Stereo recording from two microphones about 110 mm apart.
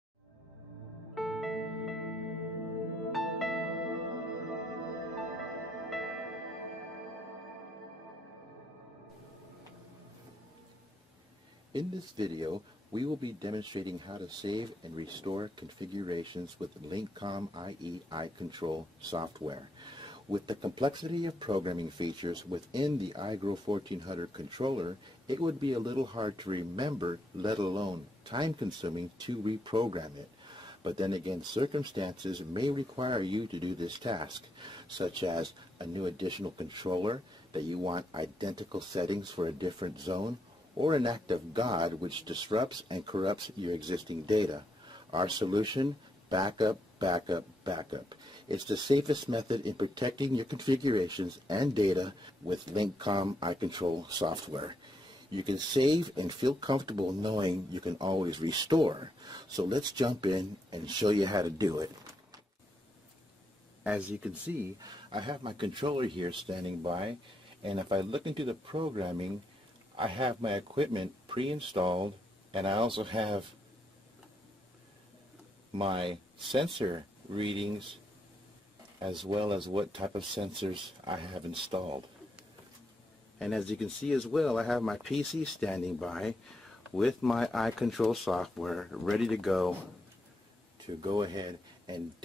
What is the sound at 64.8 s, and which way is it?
Speech, 45° right (ahead or behind).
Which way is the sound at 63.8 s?
10° right (ahead or behind).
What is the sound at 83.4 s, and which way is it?
Speech, centre (ahead or behind).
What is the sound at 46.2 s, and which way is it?
Speech, 40° right (ahead or behind).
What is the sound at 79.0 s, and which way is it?
Speech, 50° right (ahead or behind).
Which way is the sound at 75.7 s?
50° right (ahead or behind).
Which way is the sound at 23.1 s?
45° right (ahead or behind).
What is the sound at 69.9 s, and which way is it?
Speech, 55° right (ahead or behind).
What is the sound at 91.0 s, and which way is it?
Speech, 45° right (ahead or behind).